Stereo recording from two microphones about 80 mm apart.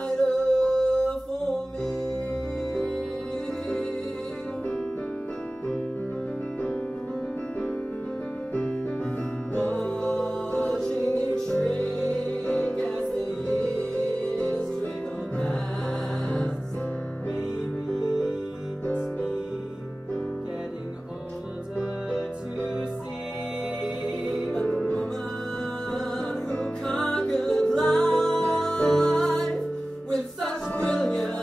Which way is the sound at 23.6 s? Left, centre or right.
Centre.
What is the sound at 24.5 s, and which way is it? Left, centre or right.
Music, centre.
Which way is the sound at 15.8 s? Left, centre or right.
Centre.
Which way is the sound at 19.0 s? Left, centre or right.
Left.